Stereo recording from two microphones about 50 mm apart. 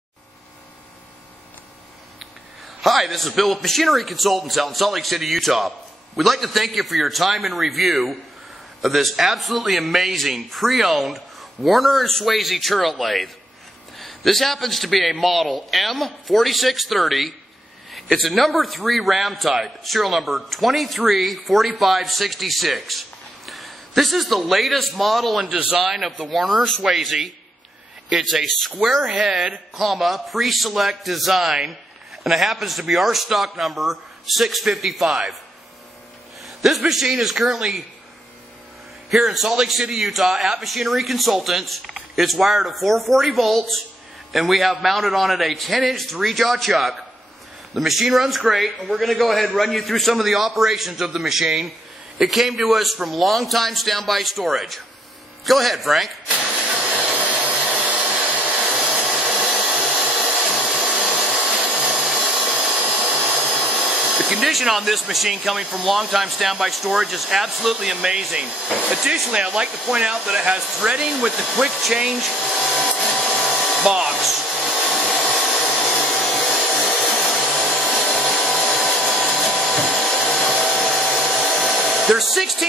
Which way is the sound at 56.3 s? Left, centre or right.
Right.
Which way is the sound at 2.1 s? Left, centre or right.
Centre.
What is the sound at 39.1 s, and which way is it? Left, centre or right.
A man's voice, centre.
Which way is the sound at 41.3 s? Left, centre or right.
Centre.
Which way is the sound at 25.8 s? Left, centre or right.
Centre.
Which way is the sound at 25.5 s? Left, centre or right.
Centre.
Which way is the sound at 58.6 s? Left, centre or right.
Centre.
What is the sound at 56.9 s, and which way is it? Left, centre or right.
Hair dryer, right.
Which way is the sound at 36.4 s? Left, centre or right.
Centre.